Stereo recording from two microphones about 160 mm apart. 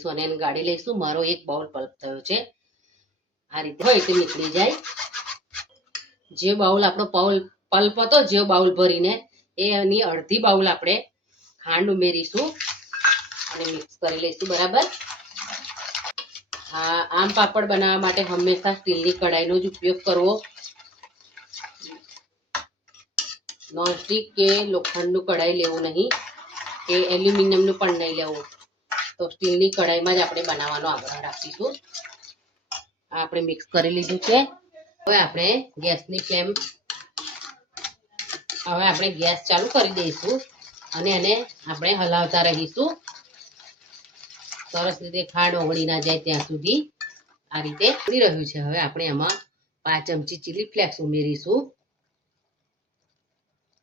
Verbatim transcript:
અને એને ગાળી લઈશું. મારો એક બાઉલ પલ્પ થયો છે. આ રીતે હોય તો નીકળી જાય. જે બાઉલ આપણો પલ્પ હતો જે બાઉલ ભરીને એ એની અડધી બાઉલ આપણે ખાંડ ઉમેરીશું અને મિક્સ કરી લઈશું બરાબર. હા, આમ પાપડ બનાવવા માટે હંમેશા સ્ટીલની કઢાઈનો જ ઉપયોગ કરવો. નોનસ્ટિક કે લોખંડનું કઢાઈ લેવું નહીં કે એલ્યુમિનિયમનું પણ નહીં લેવું. તો સ્ટીલની કઢાઈમાં જ આપણે બનાવવાનો આગ્રહ રાખીશું. આ આપણે મિક્સ કરી લીધું છે. હવે આપણે ગેસની ફ્લેમ હવે આપણે ગેસ ચાલુ કરી દઈશું અને એને આપણે હલાવતા રહીશું સરસ રીતે ખાંડ ઓગળી ના જાય ત્યાં સુધી. આ રીતે ઉડી રહ્યું છે. હવે આપણે એમાં પાંચ ચમચી ચીલી ફ્લેક્સ ઉમેરીશું.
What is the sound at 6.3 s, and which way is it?
Speech, 35° right (ahead or behind).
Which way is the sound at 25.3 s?
35° right (ahead or behind).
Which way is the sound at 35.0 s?
60° right (ahead or behind).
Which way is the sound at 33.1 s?
50° right (ahead or behind).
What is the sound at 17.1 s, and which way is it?
Speech, 35° right (ahead or behind).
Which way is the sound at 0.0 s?
40° right (ahead or behind).